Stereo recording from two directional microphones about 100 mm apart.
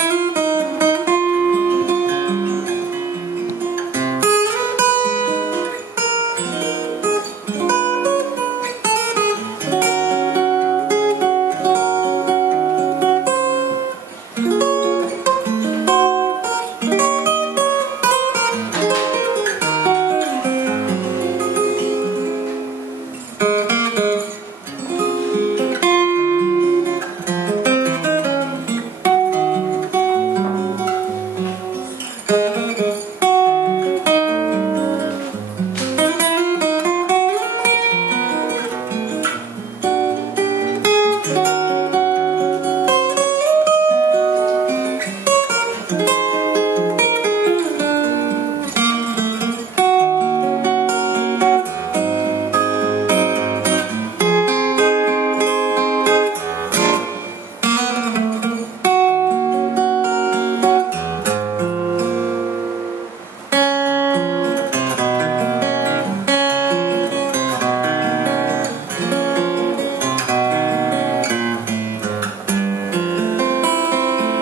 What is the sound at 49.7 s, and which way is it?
Music, 25° right (ahead or behind).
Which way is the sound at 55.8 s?
25° right (ahead or behind).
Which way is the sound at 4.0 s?
25° right (ahead or behind).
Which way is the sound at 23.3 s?
25° right (ahead or behind).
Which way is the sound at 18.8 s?
25° right (ahead or behind).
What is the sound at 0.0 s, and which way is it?
Music, 25° right (ahead or behind).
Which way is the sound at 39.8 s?
20° right (ahead or behind).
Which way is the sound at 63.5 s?
25° right (ahead or behind).